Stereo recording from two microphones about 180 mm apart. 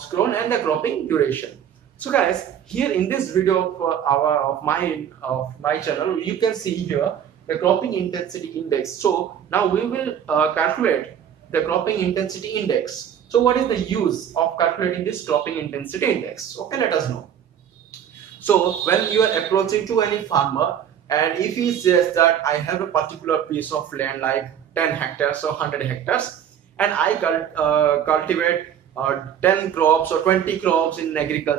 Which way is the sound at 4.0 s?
20° left (ahead or behind).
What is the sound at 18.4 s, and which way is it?
Speech, 15° left (ahead or behind).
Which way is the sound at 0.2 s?
10° left (ahead or behind).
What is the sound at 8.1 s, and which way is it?
Speech, 20° left (ahead or behind).